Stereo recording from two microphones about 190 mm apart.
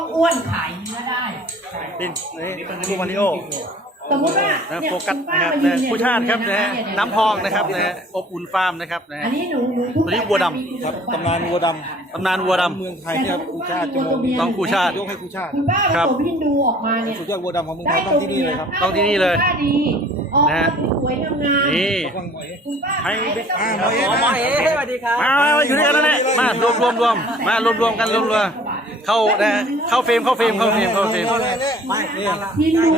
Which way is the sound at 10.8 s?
35° left (ahead or behind).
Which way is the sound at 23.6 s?
50° left (ahead or behind).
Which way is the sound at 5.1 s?
5° left (ahead or behind).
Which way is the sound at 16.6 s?
45° right (ahead or behind).